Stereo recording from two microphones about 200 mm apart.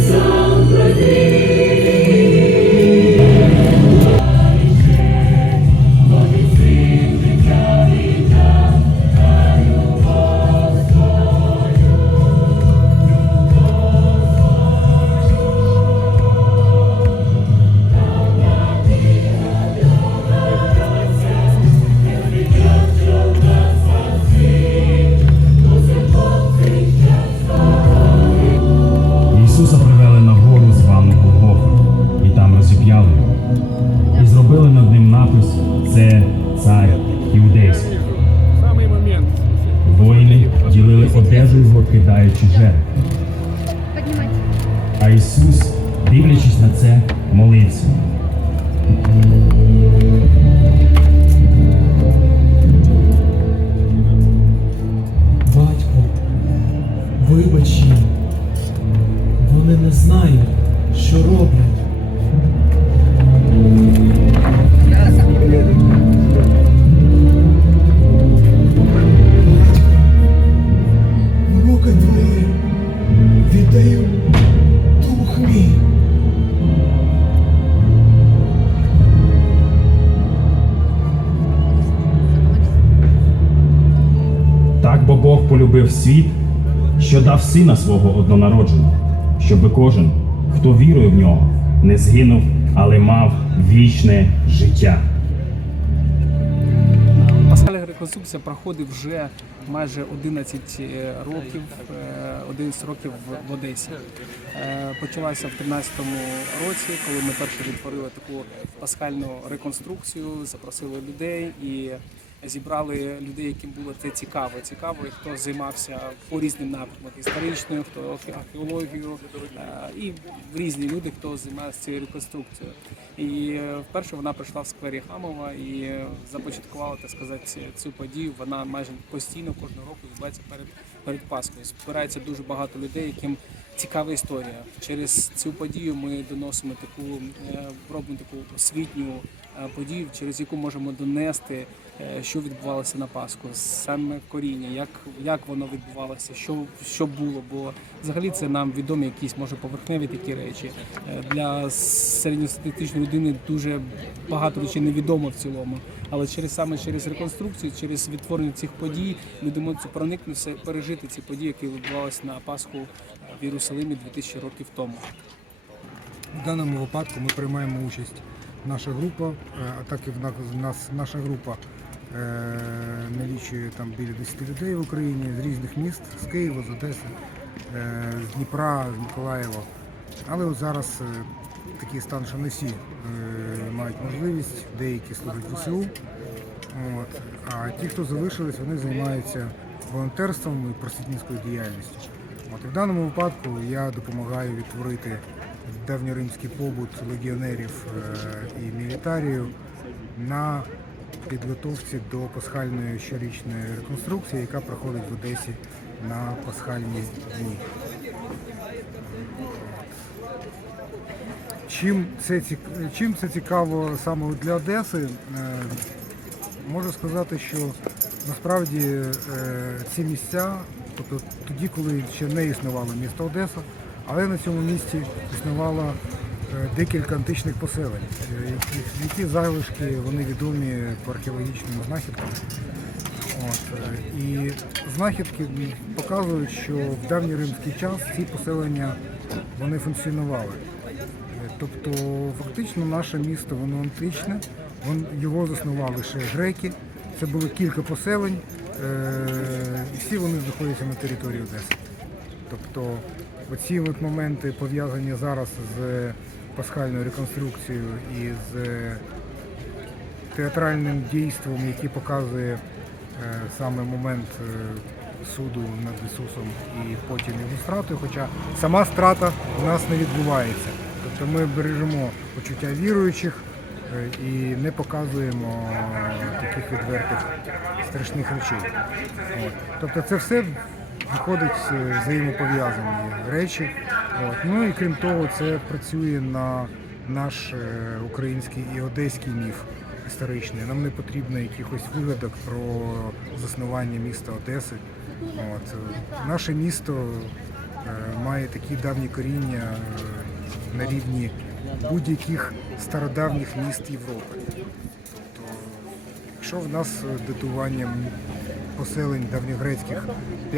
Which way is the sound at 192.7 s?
5° right (ahead or behind).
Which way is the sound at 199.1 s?
Centre (ahead or behind).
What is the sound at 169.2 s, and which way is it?
Speech, 20° right (ahead or behind).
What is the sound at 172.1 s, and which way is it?
Speech, 20° right (ahead or behind).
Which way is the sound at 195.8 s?
Centre (ahead or behind).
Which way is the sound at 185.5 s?
15° right (ahead or behind).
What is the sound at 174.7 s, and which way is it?
Speech, 15° right (ahead or behind).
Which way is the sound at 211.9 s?
5° left (ahead or behind).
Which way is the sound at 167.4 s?
25° right (ahead or behind).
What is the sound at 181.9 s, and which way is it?
Speech, 10° right (ahead or behind).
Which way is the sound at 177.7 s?
15° right (ahead or behind).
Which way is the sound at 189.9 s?
10° right (ahead or behind).